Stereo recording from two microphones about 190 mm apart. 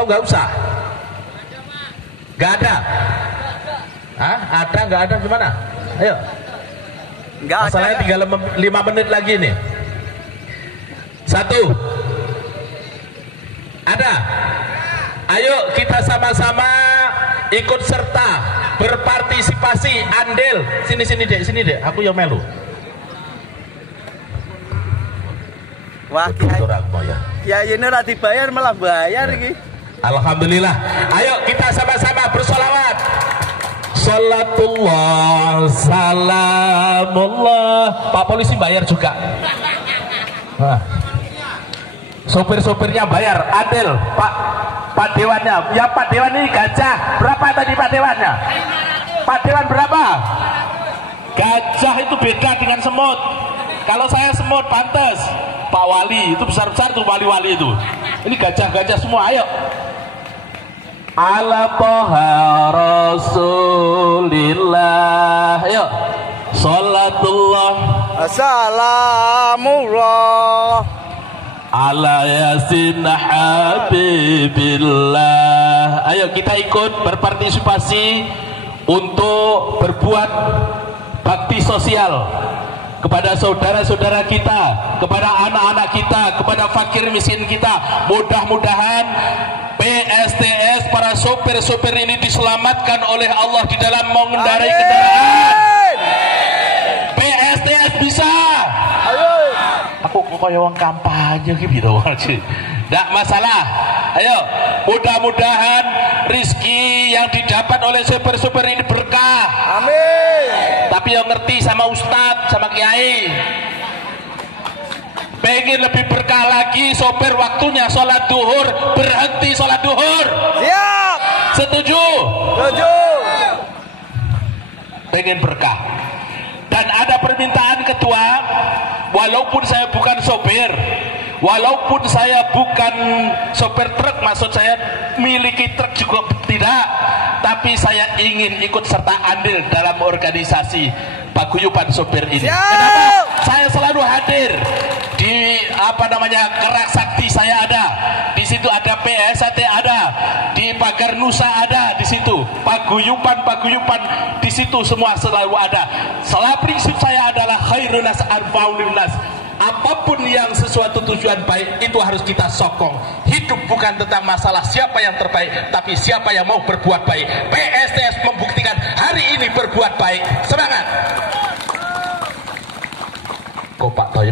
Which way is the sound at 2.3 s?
65° right (ahead or behind).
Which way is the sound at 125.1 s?
45° right (ahead or behind).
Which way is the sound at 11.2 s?
65° right (ahead or behind).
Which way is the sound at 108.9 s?
50° right (ahead or behind).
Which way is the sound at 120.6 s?
10° right (ahead or behind).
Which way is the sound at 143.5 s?
50° right (ahead or behind).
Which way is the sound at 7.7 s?
65° right (ahead or behind).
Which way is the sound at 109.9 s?
15° right (ahead or behind).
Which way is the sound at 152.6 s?
50° right (ahead or behind).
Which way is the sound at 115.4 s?
55° right (ahead or behind).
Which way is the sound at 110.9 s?
55° right (ahead or behind).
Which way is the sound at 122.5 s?
10° right (ahead or behind).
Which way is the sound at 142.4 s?
15° right (ahead or behind).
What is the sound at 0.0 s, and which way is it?
A man's voice, 65° right (ahead or behind).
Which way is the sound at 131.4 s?
50° right (ahead or behind).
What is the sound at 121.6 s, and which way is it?
A man's voice, 50° right (ahead or behind).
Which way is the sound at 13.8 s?
65° right (ahead or behind).